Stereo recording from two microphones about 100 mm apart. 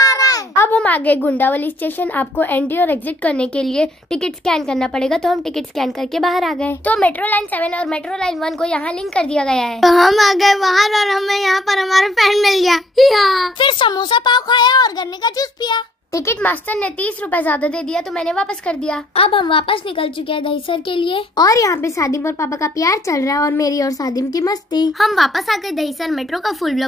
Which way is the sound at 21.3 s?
35° left (ahead or behind).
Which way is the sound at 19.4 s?
60° left (ahead or behind).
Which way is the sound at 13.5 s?
55° left (ahead or behind).